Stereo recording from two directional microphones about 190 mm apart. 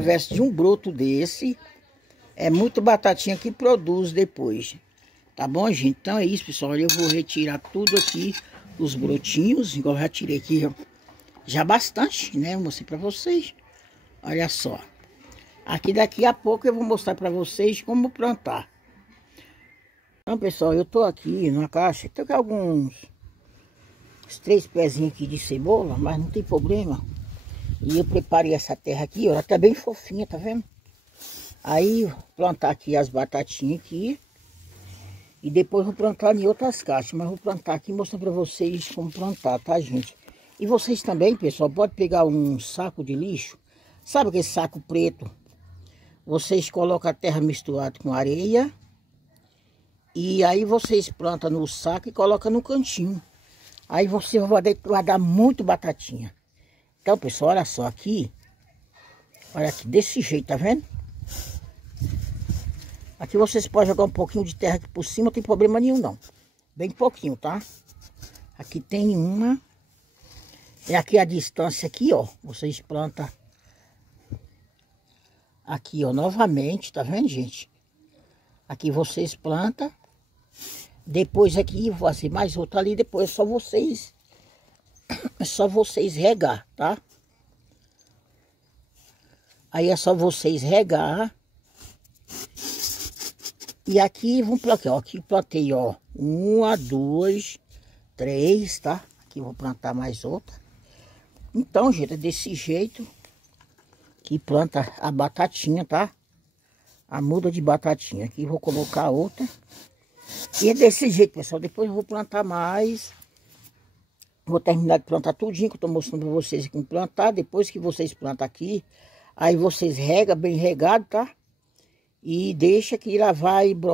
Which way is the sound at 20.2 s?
5° right (ahead or behind).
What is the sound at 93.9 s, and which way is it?
Speech, centre (ahead or behind).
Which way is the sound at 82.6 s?
5° right (ahead or behind).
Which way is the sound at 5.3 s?
5° right (ahead or behind).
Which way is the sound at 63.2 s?
Centre (ahead or behind).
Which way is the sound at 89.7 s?
Centre (ahead or behind).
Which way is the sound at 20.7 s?
5° right (ahead or behind).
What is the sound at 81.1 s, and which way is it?
Speech, centre (ahead or behind).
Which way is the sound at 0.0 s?
Centre (ahead or behind).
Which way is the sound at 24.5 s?
10° right (ahead or behind).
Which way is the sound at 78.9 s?
Centre (ahead or behind).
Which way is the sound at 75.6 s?
Centre (ahead or behind).